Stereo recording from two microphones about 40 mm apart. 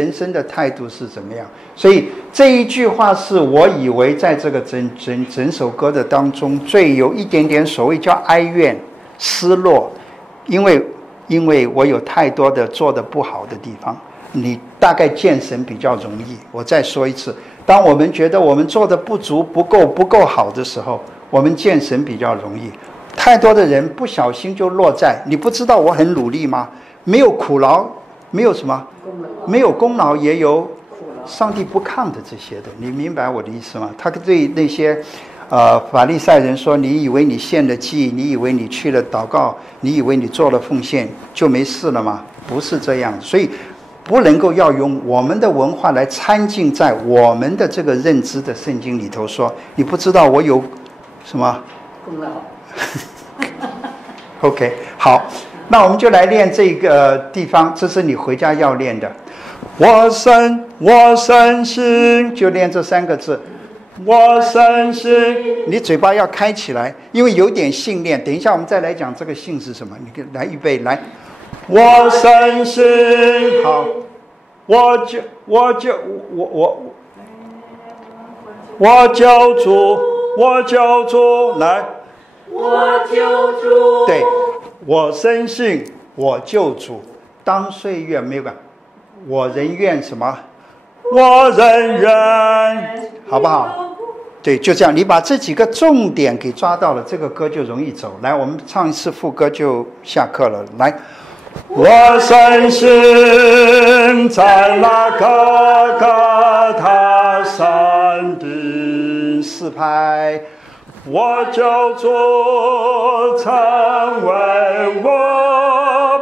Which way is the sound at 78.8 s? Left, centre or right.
Centre.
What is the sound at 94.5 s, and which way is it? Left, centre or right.
Male singing, centre.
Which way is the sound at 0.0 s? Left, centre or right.
Centre.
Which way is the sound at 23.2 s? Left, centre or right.
Centre.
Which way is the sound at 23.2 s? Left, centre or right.
Centre.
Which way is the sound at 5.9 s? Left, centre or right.
Centre.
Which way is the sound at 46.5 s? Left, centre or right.
Centre.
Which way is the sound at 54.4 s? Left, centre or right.
Centre.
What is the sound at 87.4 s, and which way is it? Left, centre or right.
A man's voice, centre.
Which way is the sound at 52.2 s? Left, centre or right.
Centre.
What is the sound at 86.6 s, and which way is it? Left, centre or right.
A man's voice, centre.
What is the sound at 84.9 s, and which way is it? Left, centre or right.
A man's voice, centre.